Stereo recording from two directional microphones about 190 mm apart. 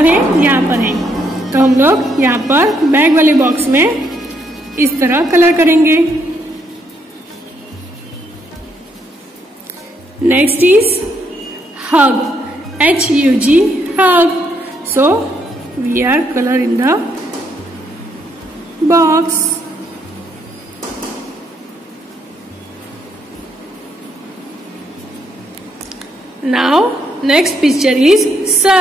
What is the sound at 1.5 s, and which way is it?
A woman's voice, 15° right (ahead or behind).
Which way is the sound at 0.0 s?
10° right (ahead or behind).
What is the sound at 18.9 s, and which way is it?
A woman's voice, 15° right (ahead or behind).